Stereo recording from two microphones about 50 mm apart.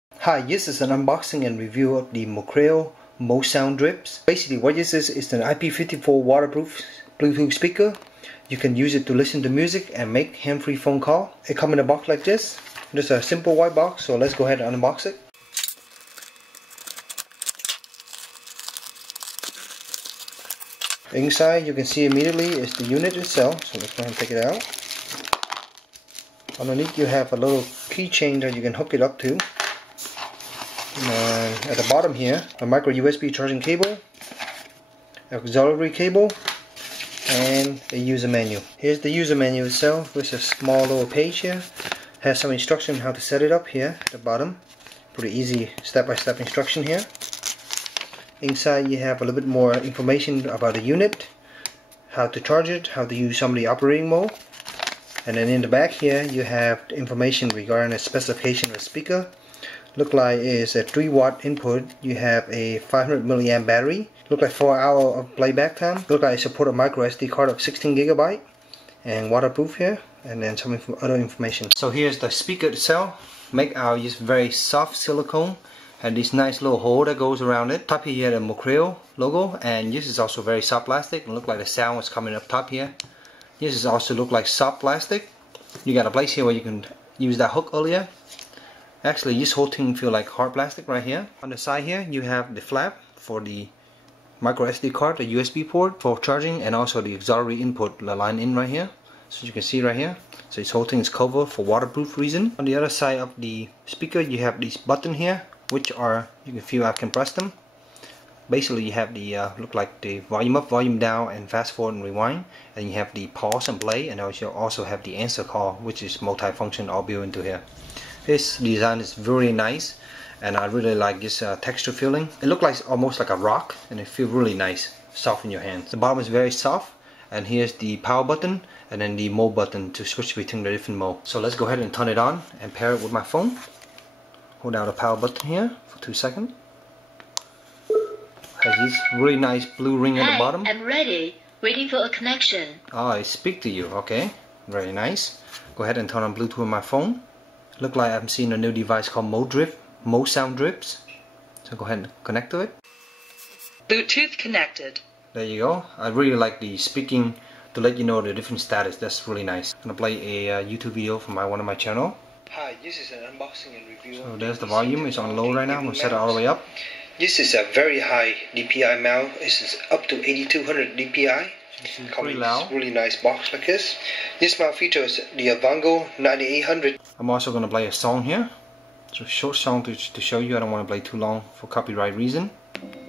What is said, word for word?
Hi, this is an unboxing and review of the Mocreo MoSound Drips. Basically what this is is an I P five four waterproof Bluetooth speaker. You can use it to listen to music and make hand-free phone call. It comes in a box like this. Just a simple white box, so let's go ahead and unbox it. Inside you can see immediately is the unit itself, so let's go ahead and take it out. Underneath you have a little keychain that you can hook it up to. And at the bottom here, a micro U S B charging cable, auxiliary cable, and a user manual. Here's the user manual itself with a small little page here. Has some instruction how to set it up here at the bottom. Pretty easy step-by-step instruction here. Inside you have a little bit more information about the unit, how to charge it, how to use some of the operating mode. And then in the back here you have information regarding the specification of the speaker. Look like is a three watt input. You have a five hundred milliamp battery. Look like four hour of playback time. Look like it support a micro S D card of sixteen gigabyte and waterproof here. And then some inf other information. So here's the speaker itself. Make out use very soft silicone. And this nice little hole that goes around it. Top here the Mocreo logo, and this is also very soft plastic. And look like the sound was coming up top here. This is also look like soft plastic. You got a place here where you can use that hook earlier. Actually, this whole thing feel like hard plastic right here. On the side here, you have the flap for the micro S D card, the U S B port for charging, and also the auxiliary input, the line in right here. So you can see right here. So this whole thing is covered for waterproof reason. On the other side of the speaker, you have this button here, which are, you can feel I can press them. Basically you have the, uh, look like the volume up, volume down, and fast forward and rewind. And you have the pause and play, and also also have the answer call, which is multi-function all built into here. This design is very nice, and I really like this uh, texture feeling. It looks like almost like a rock, and it feels really nice, soft in your hands. The bottom is very soft, and here's the power button, and then the mode button to switch between the different modes. So let's go ahead and turn it on and pair it with my phone. Hold down the power button here for two seconds. Has this really nice blue ring at the bottom. I'm ready, waiting for a connection. Oh, I speak to you. Okay, very nice. Go ahead and turn on Bluetooth on my phone. Look like I'm seeing a new device called MoDrip, MoSound Drips. So go ahead and connect to it. Bluetooth connected. There you go. I really like the speaking to let you know the different status. That's really nice. I'm gonna play a uh, YouTube video from my one of my channel. Hi, this is an unboxing and review. So there's the volume. It's on low right now. I'm gonna set it all the way up. This is a very high D P I mount. This is up to eighty-two hundred D P I. It's pretty loud. This really nice box like this. This mount features the Avango ninety-eight hundred. I'm also gonna play a song here. It's a short song to to show you. I don't want to play too long for copyright reason.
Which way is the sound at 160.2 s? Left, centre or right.
Centre.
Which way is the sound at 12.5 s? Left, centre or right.
Centre.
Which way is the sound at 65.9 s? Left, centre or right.
Centre.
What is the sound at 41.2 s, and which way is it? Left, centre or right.
Speech, centre.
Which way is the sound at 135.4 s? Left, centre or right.
Left.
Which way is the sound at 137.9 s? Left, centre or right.
Centre.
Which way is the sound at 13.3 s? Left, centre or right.
Centre.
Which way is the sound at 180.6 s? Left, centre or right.
Left.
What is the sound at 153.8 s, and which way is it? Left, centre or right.
Speech, centre.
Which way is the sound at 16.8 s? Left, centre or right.
Centre.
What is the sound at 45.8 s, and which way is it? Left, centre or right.
Speech, centre.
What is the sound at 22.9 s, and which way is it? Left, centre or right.
Speech, centre.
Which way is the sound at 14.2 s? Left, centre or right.
Left.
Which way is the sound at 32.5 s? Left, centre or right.
Centre.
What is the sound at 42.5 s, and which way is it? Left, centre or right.
Speech, centre.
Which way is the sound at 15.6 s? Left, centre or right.
Centre.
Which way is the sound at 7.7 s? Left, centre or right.
Centre.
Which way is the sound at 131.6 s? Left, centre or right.
Centre.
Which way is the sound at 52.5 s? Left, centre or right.
Centre.